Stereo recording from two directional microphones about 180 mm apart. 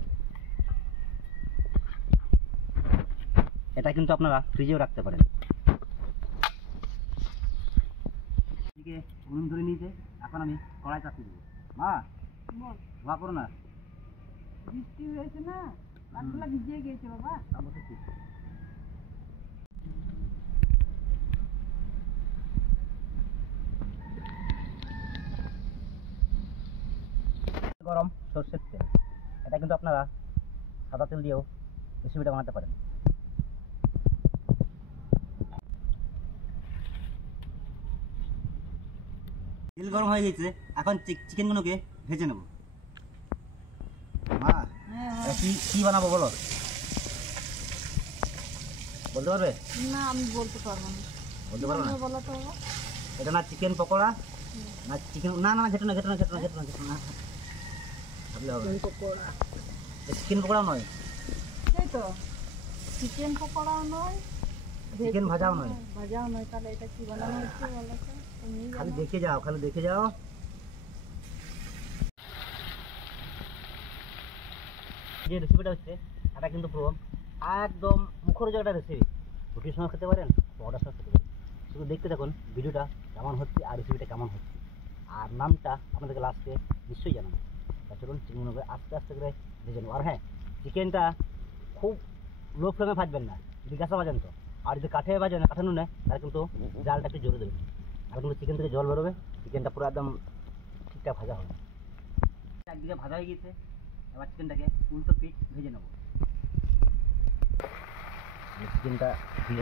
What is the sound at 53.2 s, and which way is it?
Speech, 30° right (ahead or behind).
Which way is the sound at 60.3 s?
25° right (ahead or behind).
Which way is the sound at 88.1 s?
10° left (ahead or behind).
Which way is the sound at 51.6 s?
25° right (ahead or behind).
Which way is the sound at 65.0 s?
30° right (ahead or behind).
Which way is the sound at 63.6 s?
25° right (ahead or behind).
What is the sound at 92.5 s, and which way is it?
Speech, 5° left (ahead or behind).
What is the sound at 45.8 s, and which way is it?
Speech, 25° right (ahead or behind).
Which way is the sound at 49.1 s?
30° right (ahead or behind).